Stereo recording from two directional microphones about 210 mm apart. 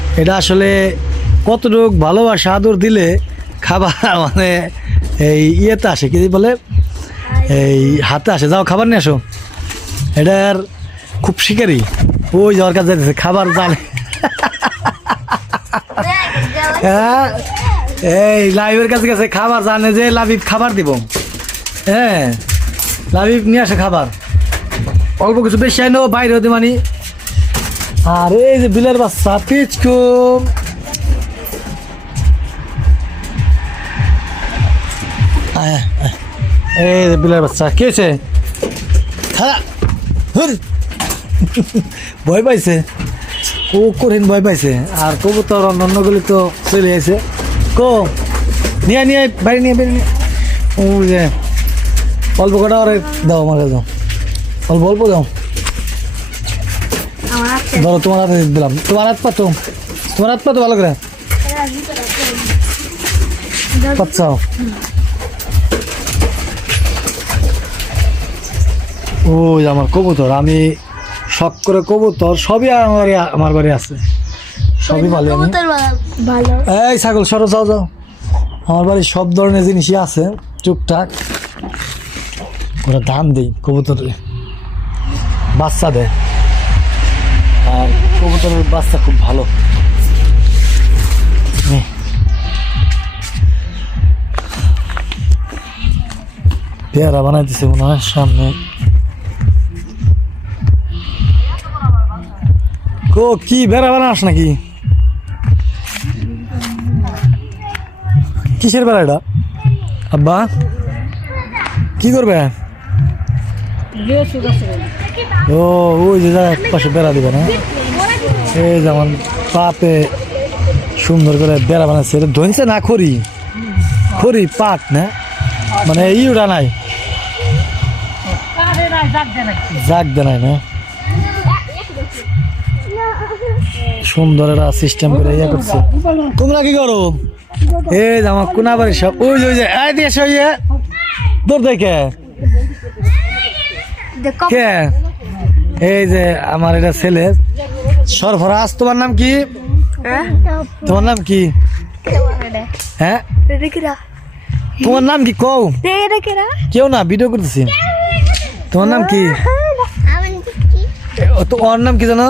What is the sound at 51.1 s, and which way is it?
Speech, 5° right (ahead or behind).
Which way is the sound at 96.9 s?
15° right (ahead or behind).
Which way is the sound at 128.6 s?
20° left (ahead or behind).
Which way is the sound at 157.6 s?
25° left (ahead or behind).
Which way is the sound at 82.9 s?
30° left (ahead or behind).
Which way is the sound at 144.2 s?
10° right (ahead or behind).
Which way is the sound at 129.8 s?
Centre (ahead or behind).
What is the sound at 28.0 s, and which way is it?
Speech, 5° left (ahead or behind).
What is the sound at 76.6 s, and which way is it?
Speech, 20° left (ahead or behind).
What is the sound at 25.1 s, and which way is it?
Speech, 10° right (ahead or behind).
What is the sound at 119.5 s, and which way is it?
A man's voice, 15° right (ahead or behind).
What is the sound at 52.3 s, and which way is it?
Speech, 20° right (ahead or behind).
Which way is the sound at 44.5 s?
10° right (ahead or behind).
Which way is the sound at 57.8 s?
25° right (ahead or behind).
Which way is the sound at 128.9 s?
10° left (ahead or behind).